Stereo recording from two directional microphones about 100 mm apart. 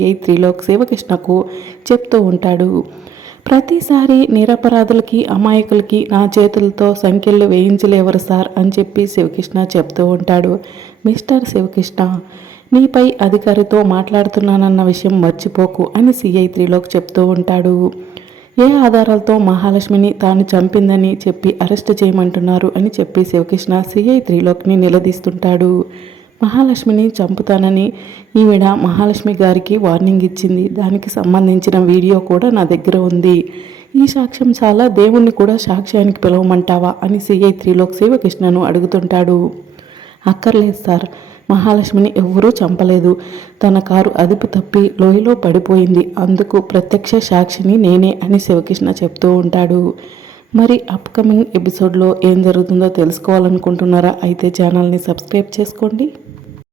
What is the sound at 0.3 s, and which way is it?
A woman's voice, 30° right (ahead or behind).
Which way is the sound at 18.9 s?
30° right (ahead or behind).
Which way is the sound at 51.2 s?
15° right (ahead or behind).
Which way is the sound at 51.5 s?
30° right (ahead or behind).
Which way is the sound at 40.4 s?
35° right (ahead or behind).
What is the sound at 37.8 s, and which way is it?
A woman's voice, 30° right (ahead or behind).